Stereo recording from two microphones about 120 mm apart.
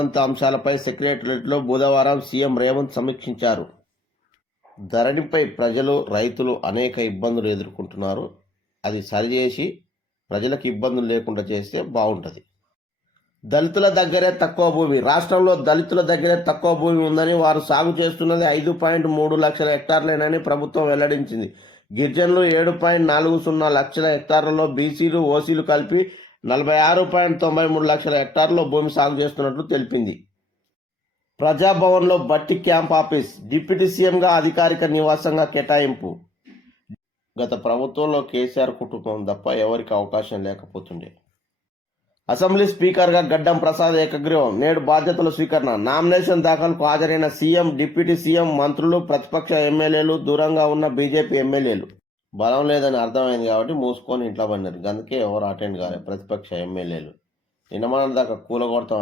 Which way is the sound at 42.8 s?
30° left (ahead or behind).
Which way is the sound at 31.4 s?
30° left (ahead or behind).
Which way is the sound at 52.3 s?
45° left (ahead or behind).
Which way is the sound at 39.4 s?
50° left (ahead or behind).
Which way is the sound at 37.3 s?
55° left (ahead or behind).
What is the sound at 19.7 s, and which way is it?
Speech, 40° left (ahead or behind).